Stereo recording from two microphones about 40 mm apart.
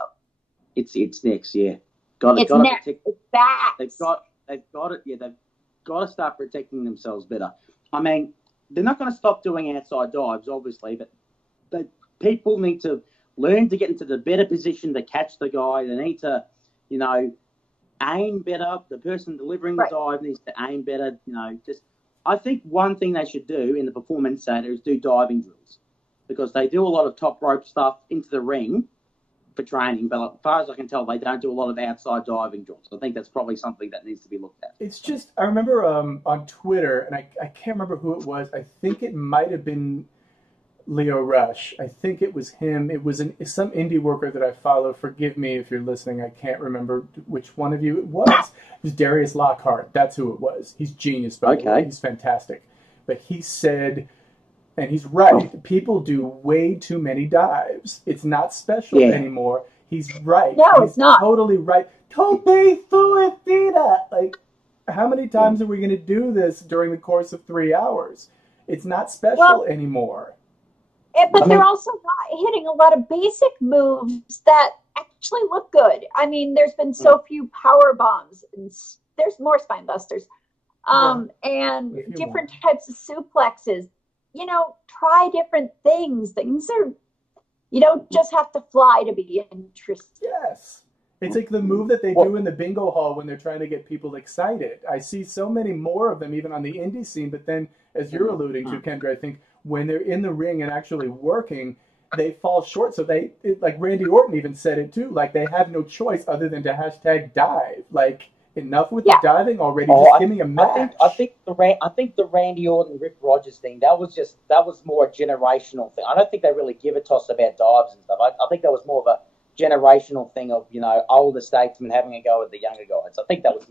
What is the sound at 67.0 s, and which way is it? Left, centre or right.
Speech, left.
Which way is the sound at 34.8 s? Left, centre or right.
Left.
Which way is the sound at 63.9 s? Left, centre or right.
Left.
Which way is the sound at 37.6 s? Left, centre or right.
Left.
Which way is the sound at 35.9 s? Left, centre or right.
Left.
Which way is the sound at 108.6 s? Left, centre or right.
Left.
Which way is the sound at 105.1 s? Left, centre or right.
Left.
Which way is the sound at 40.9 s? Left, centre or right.
Left.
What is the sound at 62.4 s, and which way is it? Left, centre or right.
Speech, left.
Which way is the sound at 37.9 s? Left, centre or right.
Left.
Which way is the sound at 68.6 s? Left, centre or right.
Left.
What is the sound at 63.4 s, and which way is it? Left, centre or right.
Speech, left.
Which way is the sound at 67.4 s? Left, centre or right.
Left.